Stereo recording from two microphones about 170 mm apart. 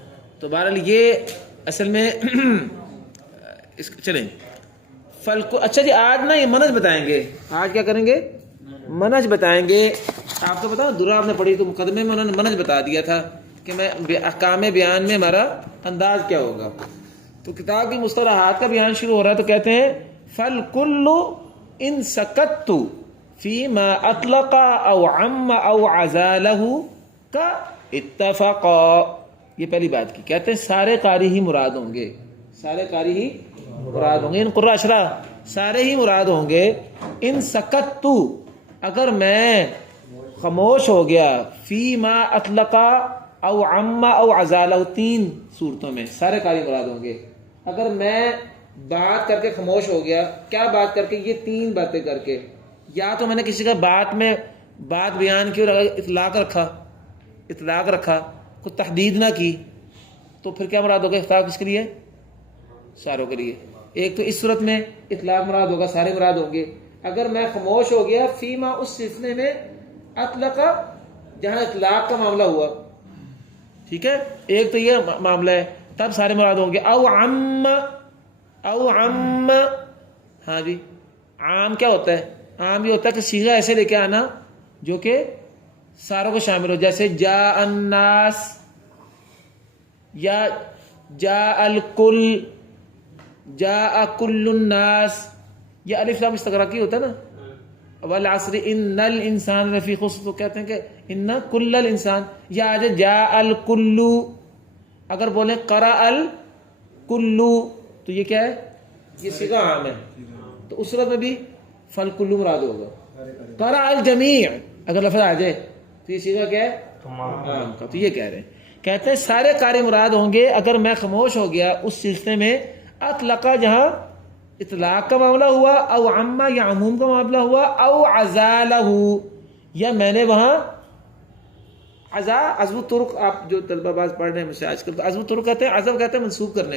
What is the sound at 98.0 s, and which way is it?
Speech, 60° left (ahead or behind).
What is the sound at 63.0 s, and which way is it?
A man's voice, 55° left (ahead or behind).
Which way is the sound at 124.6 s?
55° left (ahead or behind).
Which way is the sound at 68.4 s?
70° left (ahead or behind).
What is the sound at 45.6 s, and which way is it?
A man's voice, 45° left (ahead or behind).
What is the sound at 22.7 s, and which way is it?
Speech, 35° left (ahead or behind).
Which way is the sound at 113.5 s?
60° left (ahead or behind).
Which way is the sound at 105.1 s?
55° left (ahead or behind).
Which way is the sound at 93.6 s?
60° left (ahead or behind).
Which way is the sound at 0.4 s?
50° left (ahead or behind).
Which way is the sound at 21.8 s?
55° left (ahead or behind).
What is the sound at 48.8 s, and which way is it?
A man's voice, 75° left (ahead or behind).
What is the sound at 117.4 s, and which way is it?
A man's voice, 65° left (ahead or behind).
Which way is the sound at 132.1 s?
60° left (ahead or behind).